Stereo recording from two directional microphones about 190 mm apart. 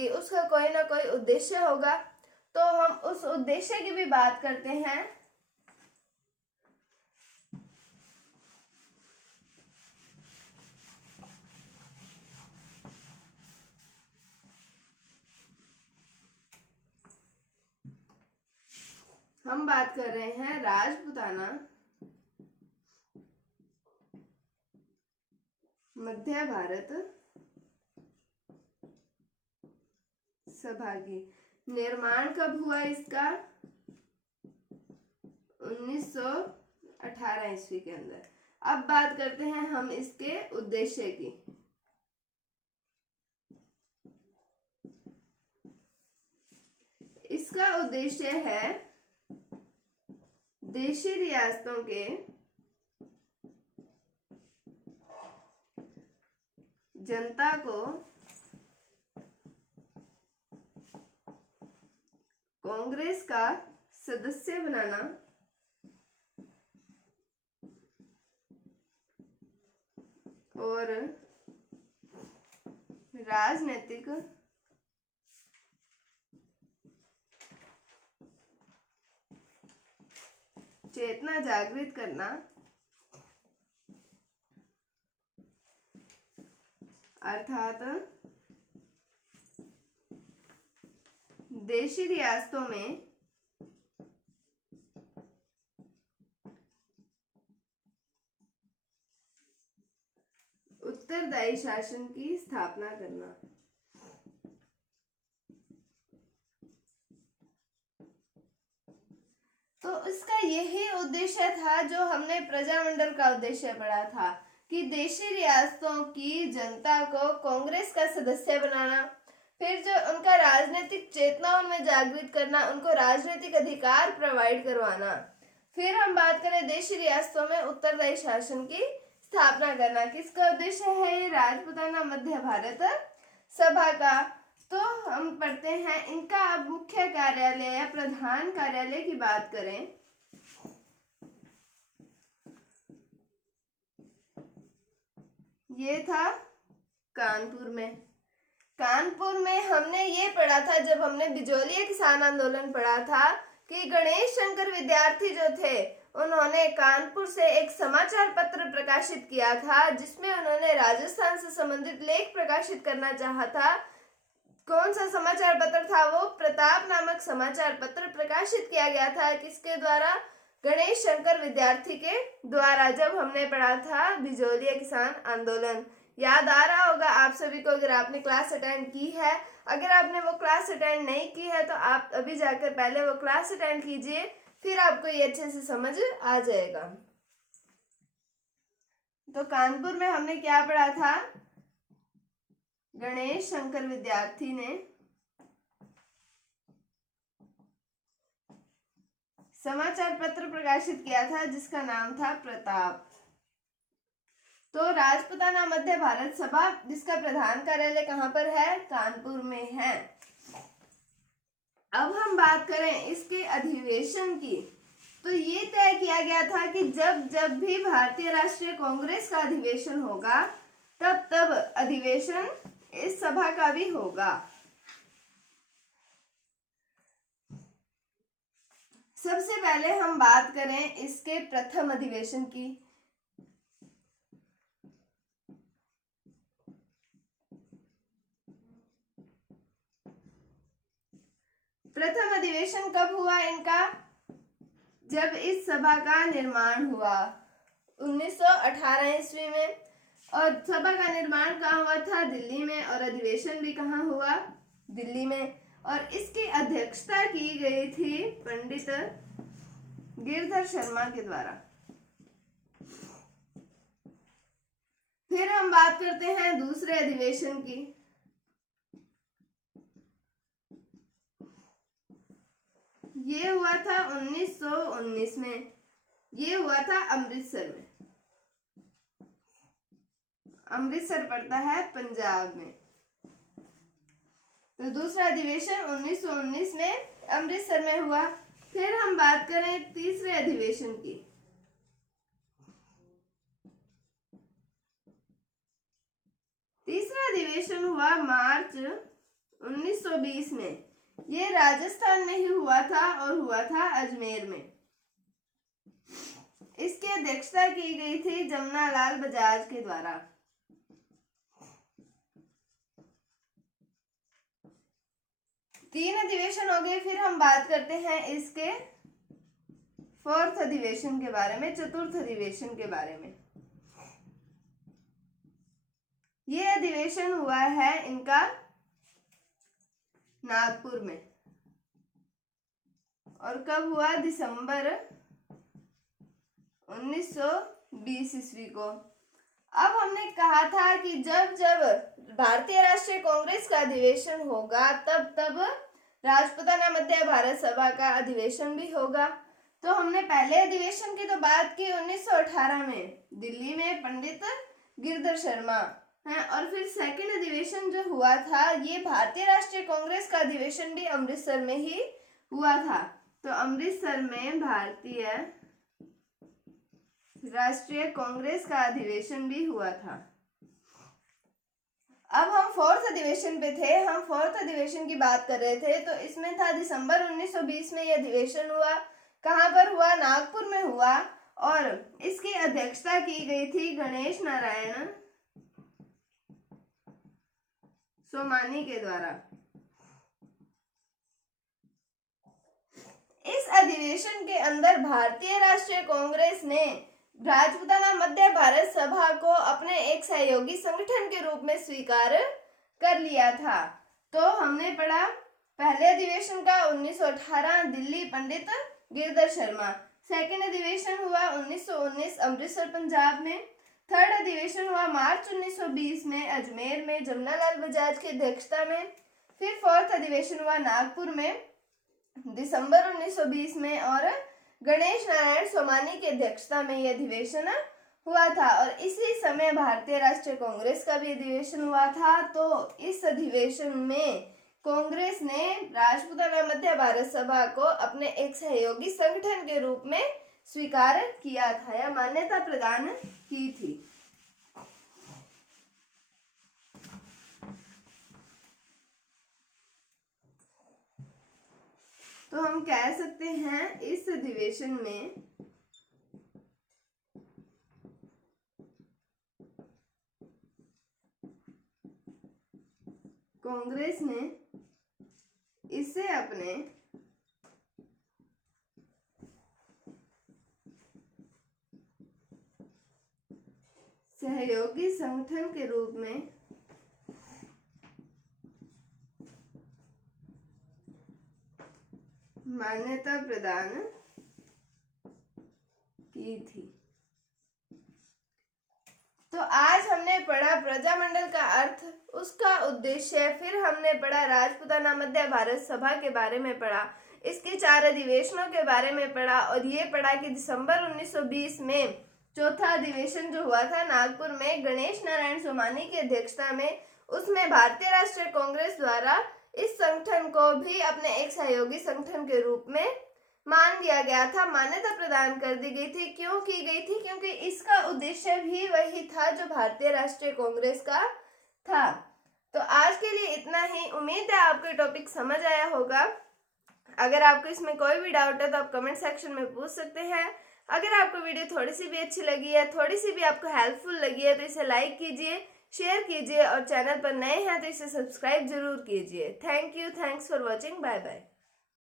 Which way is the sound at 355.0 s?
25° right (ahead or behind).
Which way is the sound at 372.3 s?
15° right (ahead or behind).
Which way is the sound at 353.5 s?
20° right (ahead or behind).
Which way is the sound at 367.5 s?
10° right (ahead or behind).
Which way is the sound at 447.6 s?
20° left (ahead or behind).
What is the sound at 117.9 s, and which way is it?
A woman's voice, 25° right (ahead or behind).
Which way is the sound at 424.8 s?
20° right (ahead or behind).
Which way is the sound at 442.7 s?
10° right (ahead or behind).